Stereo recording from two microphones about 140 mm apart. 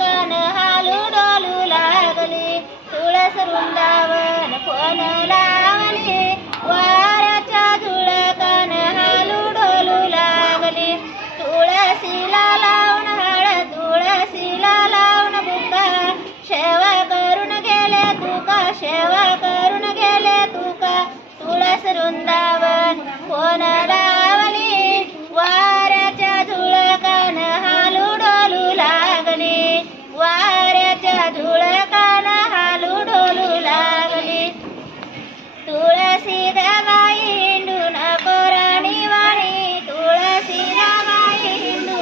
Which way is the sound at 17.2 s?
15° left (ahead or behind).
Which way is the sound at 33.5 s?
15° left (ahead or behind).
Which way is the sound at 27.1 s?
15° left (ahead or behind).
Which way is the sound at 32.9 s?
15° left (ahead or behind).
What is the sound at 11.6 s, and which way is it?
Child singing, 20° left (ahead or behind).